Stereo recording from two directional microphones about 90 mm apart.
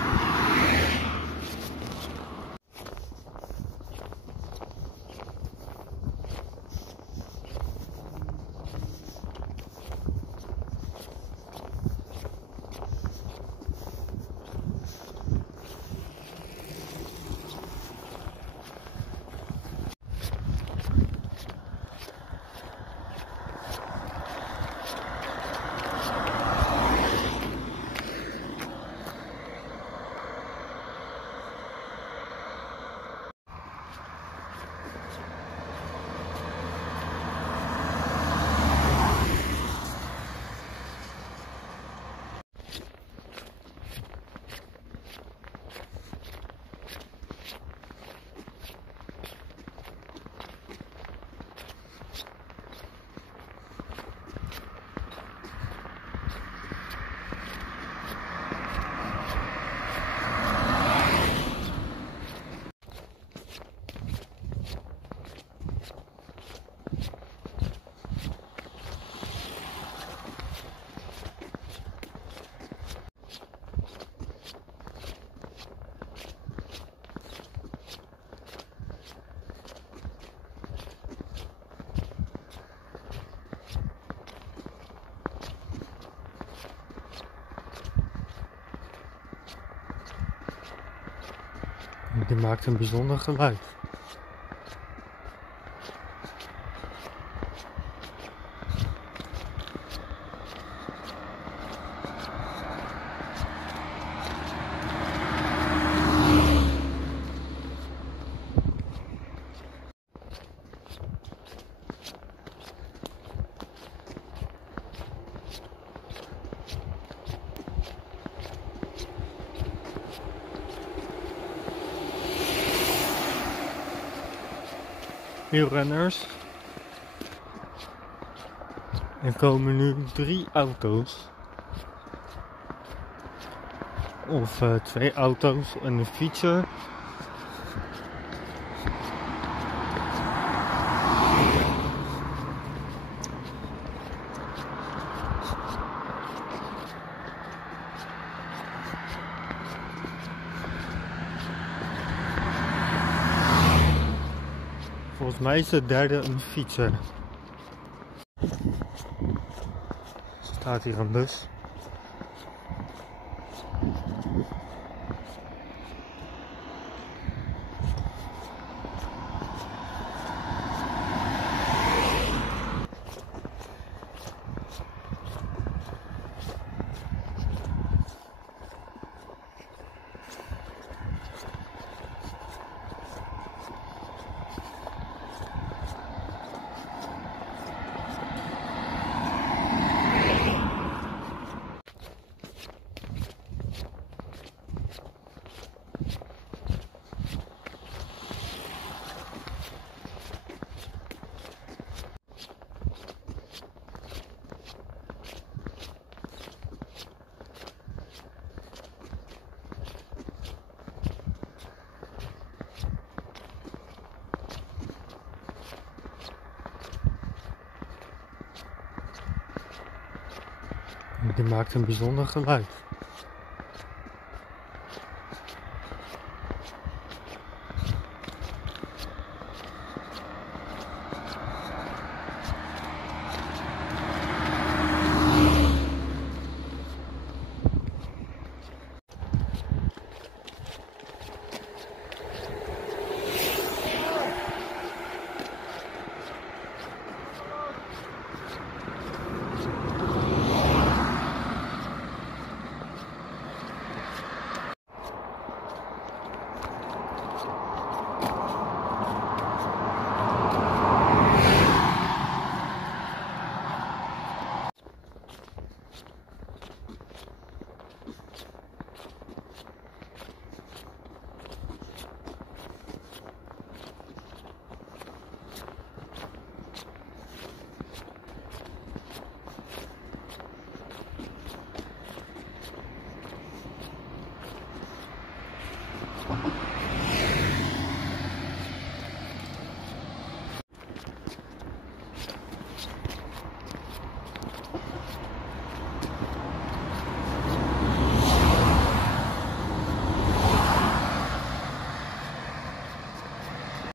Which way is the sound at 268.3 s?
Centre (ahead or behind).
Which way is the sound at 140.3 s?
20° left (ahead or behind).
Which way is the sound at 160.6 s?
35° left (ahead or behind).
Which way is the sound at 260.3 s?
5° left (ahead or behind).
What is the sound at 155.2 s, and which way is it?
Vehicle, 20° left (ahead or behind).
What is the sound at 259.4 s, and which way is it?
Vehicle, 35° right (ahead or behind).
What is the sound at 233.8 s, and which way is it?
Vehicle, 5° right (ahead or behind).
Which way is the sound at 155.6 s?
30° left (ahead or behind).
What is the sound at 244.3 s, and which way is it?
Vehicle, 10° left (ahead or behind).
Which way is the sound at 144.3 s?
Centre (ahead or behind).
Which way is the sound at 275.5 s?
10° left (ahead or behind).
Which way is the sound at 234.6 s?
20° left (ahead or behind).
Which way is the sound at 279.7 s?
15° left (ahead or behind).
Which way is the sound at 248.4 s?
Centre (ahead or behind).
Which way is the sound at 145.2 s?
Centre (ahead or behind).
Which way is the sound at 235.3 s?
90° left.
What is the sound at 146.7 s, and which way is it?
Vehicle, centre (ahead or behind).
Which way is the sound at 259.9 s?
15° right (ahead or behind).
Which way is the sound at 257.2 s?
40° right (ahead or behind).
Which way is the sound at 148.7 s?
Centre (ahead or behind).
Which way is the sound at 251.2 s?
10° left (ahead or behind).